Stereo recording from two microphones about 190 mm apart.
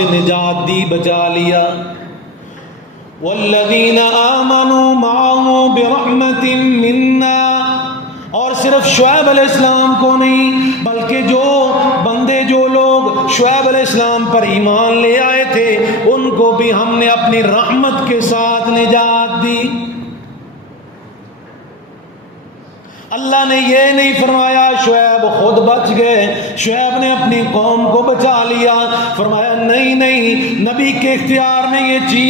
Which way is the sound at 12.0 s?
40° left (ahead or behind).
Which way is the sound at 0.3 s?
45° left (ahead or behind).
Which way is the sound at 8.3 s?
40° left (ahead or behind).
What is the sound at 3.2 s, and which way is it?
Mantra, 40° left (ahead or behind).